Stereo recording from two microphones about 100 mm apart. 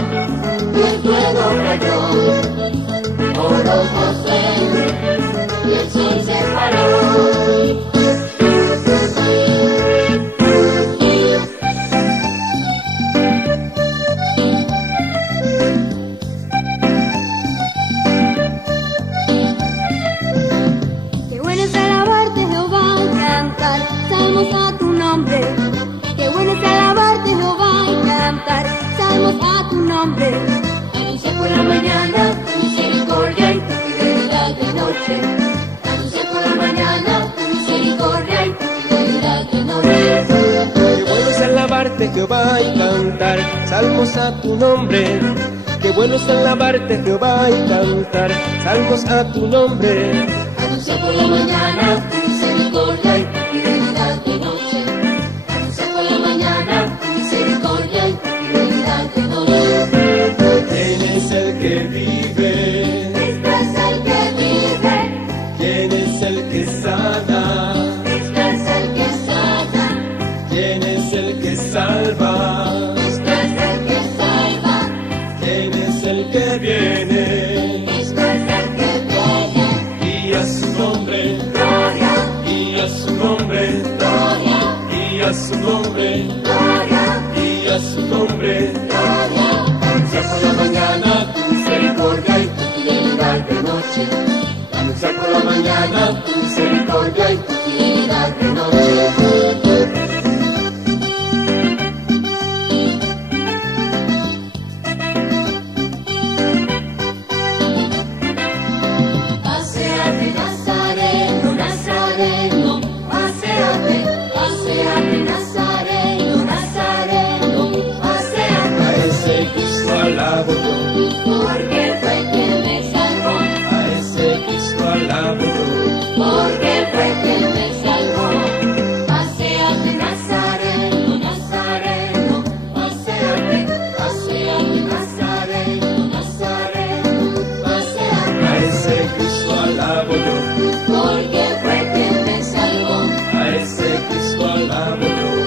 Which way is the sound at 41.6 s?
10° right (ahead or behind).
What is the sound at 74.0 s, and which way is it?
Music, 45° right (ahead or behind).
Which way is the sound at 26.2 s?
40° right (ahead or behind).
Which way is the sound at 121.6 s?
15° right (ahead or behind).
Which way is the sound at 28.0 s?
25° right (ahead or behind).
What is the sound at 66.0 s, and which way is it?
Music, 50° right (ahead or behind).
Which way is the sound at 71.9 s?
30° right (ahead or behind).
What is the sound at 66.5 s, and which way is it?
Music, 35° right (ahead or behind).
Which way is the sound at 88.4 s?
25° right (ahead or behind).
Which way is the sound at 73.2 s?
10° right (ahead or behind).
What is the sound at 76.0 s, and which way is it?
Music, 55° right (ahead or behind).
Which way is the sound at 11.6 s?
25° right (ahead or behind).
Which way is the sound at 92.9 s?
50° right (ahead or behind).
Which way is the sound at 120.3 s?
35° right (ahead or behind).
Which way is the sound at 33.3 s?
15° right (ahead or behind).